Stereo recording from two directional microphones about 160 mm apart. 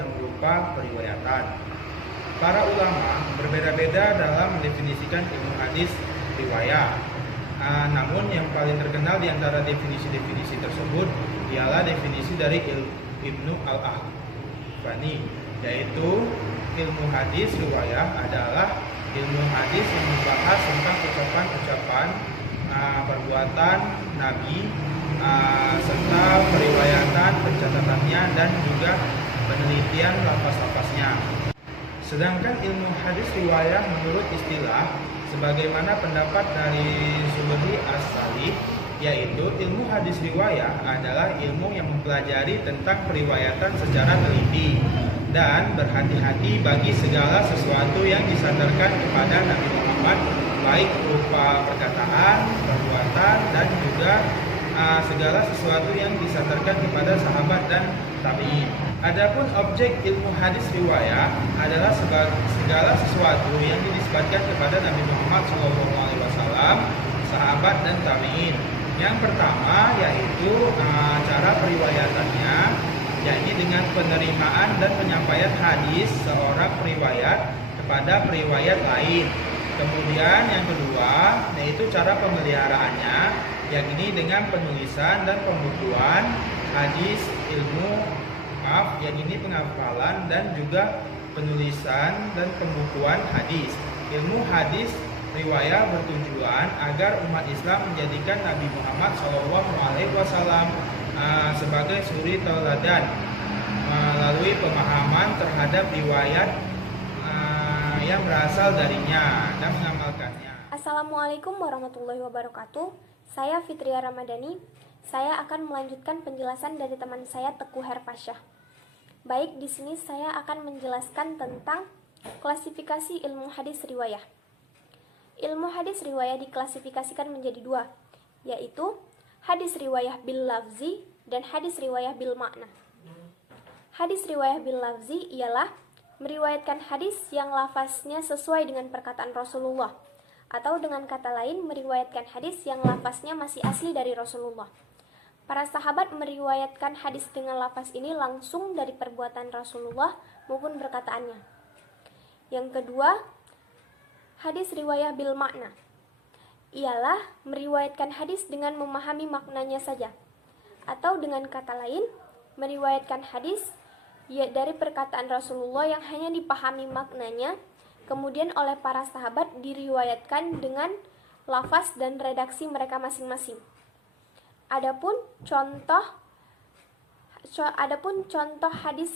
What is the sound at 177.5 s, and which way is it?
A woman's voice, 20° left (ahead or behind).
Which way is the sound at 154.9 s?
25° left (ahead or behind).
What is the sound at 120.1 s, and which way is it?
A woman's voice, 25° left (ahead or behind).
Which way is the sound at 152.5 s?
30° left (ahead or behind).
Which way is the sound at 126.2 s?
15° left (ahead or behind).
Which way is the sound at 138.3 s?
30° left (ahead or behind).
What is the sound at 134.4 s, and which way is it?
A woman's voice, 25° left (ahead or behind).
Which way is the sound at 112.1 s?
25° left (ahead or behind).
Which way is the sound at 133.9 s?
25° left (ahead or behind).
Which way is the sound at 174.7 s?
20° left (ahead or behind).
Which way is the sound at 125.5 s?
25° left (ahead or behind).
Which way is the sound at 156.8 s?
20° left (ahead or behind).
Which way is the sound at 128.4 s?
25° left (ahead or behind).